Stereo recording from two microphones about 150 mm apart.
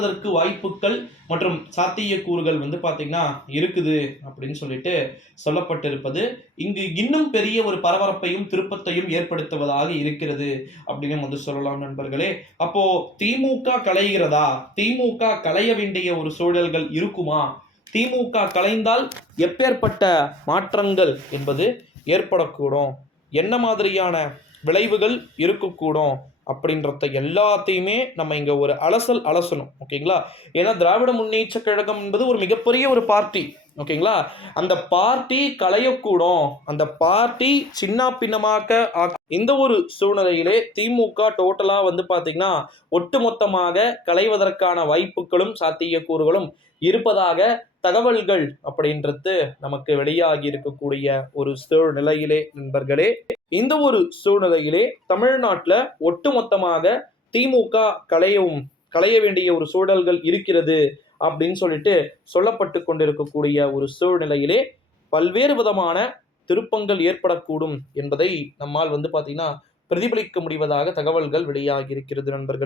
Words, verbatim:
அதற்கு வாய்ப்புகள் மற்றும் சாத்தியக்கூறுகள் வந்து பார்த்தீங்கன்னா இருக்குது அப்படின்னு சொல்லிட்டு சொல்லப்பட்டிருப்பது இங்கு இன்னும் பெரிய ஒரு பரபரப்பையும் திருப்பத்தையும் ஏற்படுத்துவதாக இருக்கிறது அப்படின்னு வந்து சொல்லலாம் நண்பர்களே. அப்போ திமுக கலைகிறதா, திமுக களைய வேண்டிய ஒரு சூழல்கள் இருக்குமா, திமுக கலைந்தால் எப்பேற்பட்ட மாற்றங்கள் என்பது ஏற்படக்கூடும், என்ன மாதிரியான விளைவுகள் இருக்கக்கூடும் அப்படின்றத எல்லாத்தையுமே நம்ம இங்கே ஒரு அலசல் அலசணும். ஓகேங்களா? ஏன்னா திராவிட முன்னேற்ற கழகம் என்பது ஒரு மிகப்பெரிய ஒரு பார்ட்டி. ஓகேங்களா? அந்த பார்ட்டி களையக்கூடும், அந்த பார்ட்டி சின்ன பின்னமாக்க இந்த ஒரு சூழ்நிலையிலே திமுக டோட்டலாக வந்து பார்த்தீங்கன்னா ஒட்டுமொத்தமாக களைவதற்கான வாய்ப்புகளும் சாத்தியக்கூறுகளும் இருப்பதாக தகவல்கள் அப்படின்றது நமக்கு வெளியாகி இருக்கக்கூடிய ஒரு சூழ்நிலையிலே நண்பர்களே, இந்த ஒரு சூழ்நிலையிலே தமிழ்நாட்டில் ஒட்டுமொத்தமாக திமுக களையவும் களைய வேண்டிய ஒரு சூழல்கள் இருக்கிறது அப்படின்னு சொல்லிட்டு சொல்லப்பட்டு கொண்டிருக்கக்கூடிய ஒரு சூழ்நிலையிலே பல்வேறு விதமான திருப்பங்கள் ஏற்படக்கூடும் என்பதை நம்மால் வந்து பார்த்தீங்கன்னா பிரதிபலிக்க முடிவதாக தகவல்கள் வெளியாகி இருக்கிறது நண்பர்கள்.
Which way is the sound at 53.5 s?
35° left (ahead or behind).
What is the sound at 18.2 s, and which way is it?
Speech, 45° left (ahead or behind).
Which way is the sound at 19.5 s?
25° left (ahead or behind).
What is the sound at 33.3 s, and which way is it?
A man's voice, 30° left (ahead or behind).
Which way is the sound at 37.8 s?
25° left (ahead or behind).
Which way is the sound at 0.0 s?
50° left (ahead or behind).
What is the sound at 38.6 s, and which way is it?
Speech, 15° left (ahead or behind).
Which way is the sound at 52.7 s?
25° left (ahead or behind).